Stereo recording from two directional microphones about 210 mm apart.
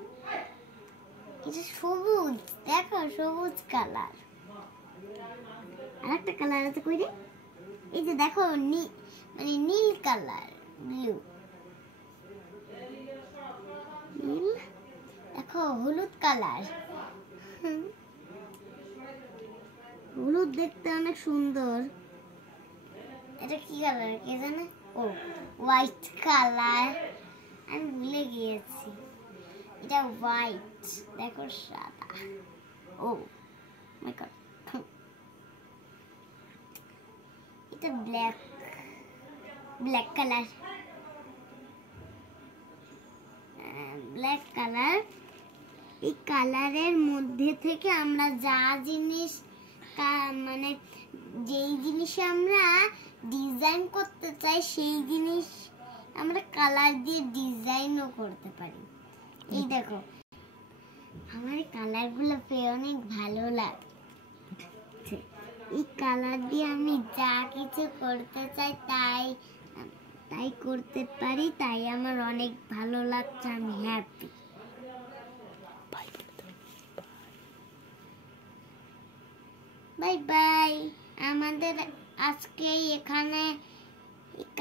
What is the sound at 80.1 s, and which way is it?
Child singing, 20° left (ahead or behind).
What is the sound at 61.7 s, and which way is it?
Child singing, 15° left (ahead or behind).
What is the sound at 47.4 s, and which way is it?
Child singing, 15° left (ahead or behind).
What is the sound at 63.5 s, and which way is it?
A child's voice, 25° left (ahead or behind).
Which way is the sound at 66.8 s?
20° left (ahead or behind).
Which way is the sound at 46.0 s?
5° left (ahead or behind).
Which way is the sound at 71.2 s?
10° left (ahead or behind).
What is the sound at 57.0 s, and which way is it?
Child singing, 25° left (ahead or behind).